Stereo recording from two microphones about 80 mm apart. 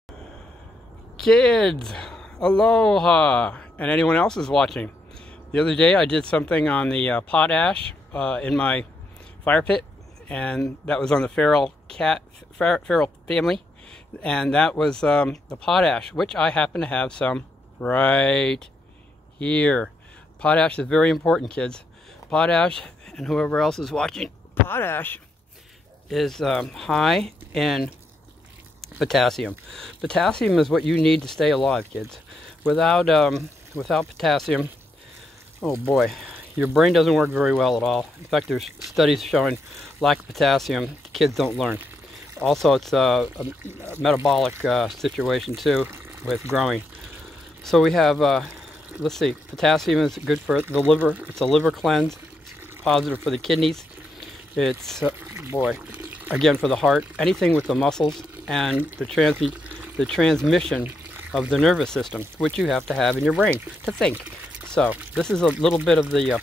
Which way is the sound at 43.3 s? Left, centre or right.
Right.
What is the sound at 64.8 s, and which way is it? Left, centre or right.
Speech, centre.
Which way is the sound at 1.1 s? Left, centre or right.
Centre.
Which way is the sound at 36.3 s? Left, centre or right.
Right.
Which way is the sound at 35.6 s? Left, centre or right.
Centre.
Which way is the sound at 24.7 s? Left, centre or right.
Left.